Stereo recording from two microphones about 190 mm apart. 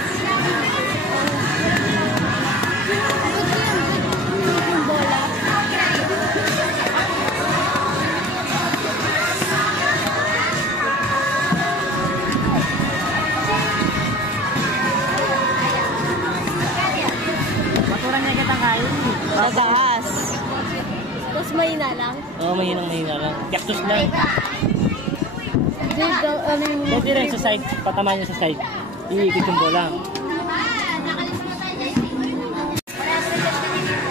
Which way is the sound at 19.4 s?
30° right (ahead or behind).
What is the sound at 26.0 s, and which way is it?
Speech, 20° right (ahead or behind).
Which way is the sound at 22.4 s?
35° right (ahead or behind).